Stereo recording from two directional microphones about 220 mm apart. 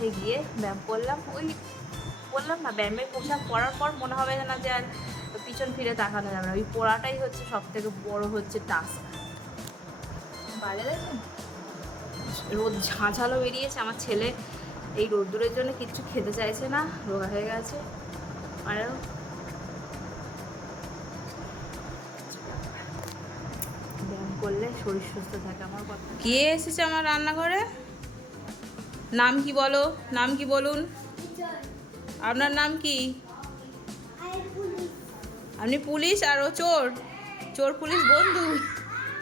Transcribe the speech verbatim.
গিয়ে ব্যায়াম করলাম। ওই বললাম না, ব্যায়ামের পোশাক পরার পর মনে হবে না যে আর পিছন ফিরে তাকানো যাবে না, ওই পড়াটাই হচ্ছে সব থেকে বড় হচ্ছে টাস্ক। বাইরে দেখুন রোদ ঝাঁঝালো বেরিয়েছে, আমার ছেলে এই রোদ্দুরের জন্য কিচ্ছু খেতে চাইছে না, রোগা হয়ে গেছে। আর ব্যায়াম করলে শরীর সুস্থ থাকে। আমার কথা কে এসেছে আমার রান্নাঘরে? নাম কি বলো, নাম কি বলুন? আপনার নাম কি? আপনি পুলিশ আর ও চোর, চোর পুলিশ বন্ধু।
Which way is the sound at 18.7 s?
5° left (ahead or behind).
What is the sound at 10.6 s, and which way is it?
Speech, 20° left (ahead or behind).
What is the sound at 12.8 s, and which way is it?
Speech, 5° left (ahead or behind).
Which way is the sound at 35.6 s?
Centre (ahead or behind).